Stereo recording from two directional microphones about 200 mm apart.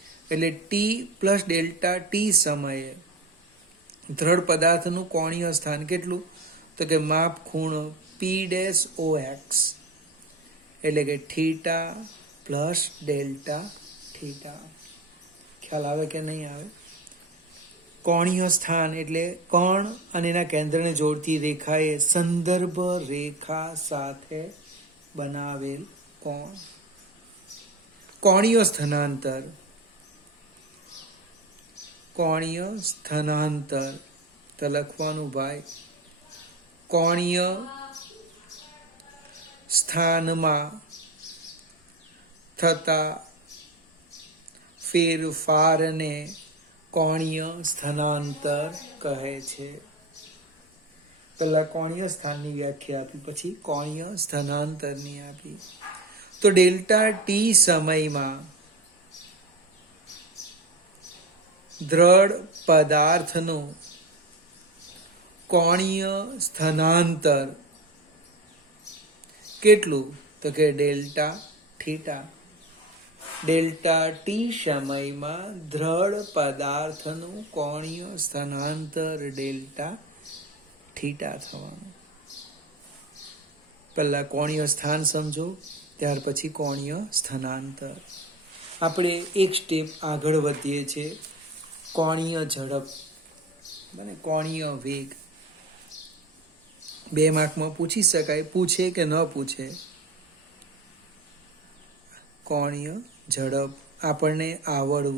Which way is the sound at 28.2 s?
50° right (ahead or behind).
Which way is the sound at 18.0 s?
40° right (ahead or behind).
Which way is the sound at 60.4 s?
15° left (ahead or behind).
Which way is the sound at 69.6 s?
50° right (ahead or behind).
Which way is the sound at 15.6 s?
40° right (ahead or behind).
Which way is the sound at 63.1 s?
45° right (ahead or behind).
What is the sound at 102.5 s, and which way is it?
Speech, 50° right (ahead or behind).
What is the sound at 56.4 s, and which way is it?
Speech, 50° right (ahead or behind).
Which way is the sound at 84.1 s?
45° right (ahead or behind).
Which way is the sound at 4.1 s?
45° right (ahead or behind).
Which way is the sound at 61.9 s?
50° right (ahead or behind).